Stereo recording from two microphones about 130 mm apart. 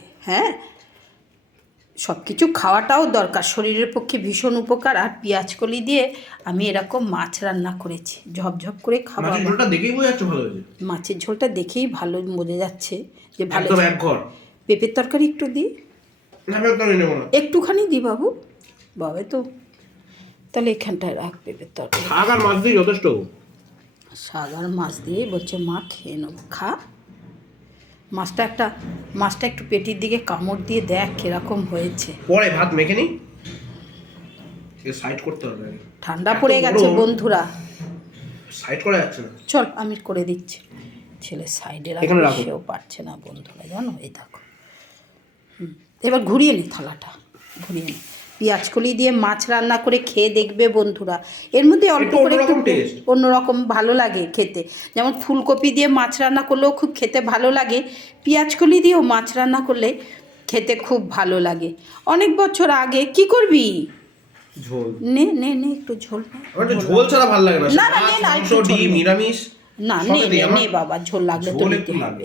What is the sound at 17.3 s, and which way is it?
Speech, 35° right (ahead or behind).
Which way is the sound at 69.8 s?
40° right (ahead or behind).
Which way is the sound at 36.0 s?
25° right (ahead or behind).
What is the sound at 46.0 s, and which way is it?
Speech, 25° right (ahead or behind).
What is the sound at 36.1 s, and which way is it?
A woman's voice, 25° right (ahead or behind).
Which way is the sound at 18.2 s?
25° right (ahead or behind).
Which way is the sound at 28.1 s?
20° right (ahead or behind).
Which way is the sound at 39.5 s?
30° right (ahead or behind).